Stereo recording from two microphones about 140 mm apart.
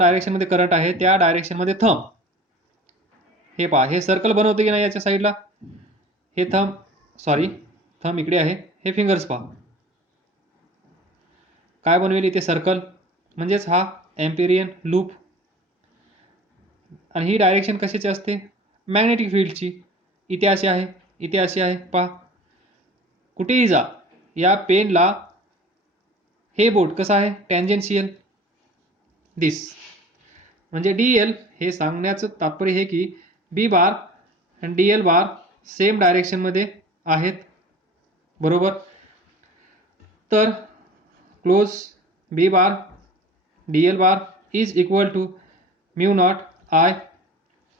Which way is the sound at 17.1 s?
50° right (ahead or behind).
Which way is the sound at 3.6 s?
55° right (ahead or behind).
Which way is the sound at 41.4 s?
75° right (ahead or behind).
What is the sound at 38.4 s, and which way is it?
Speech, 65° right (ahead or behind).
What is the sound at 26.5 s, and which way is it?
Speech, 50° right (ahead or behind).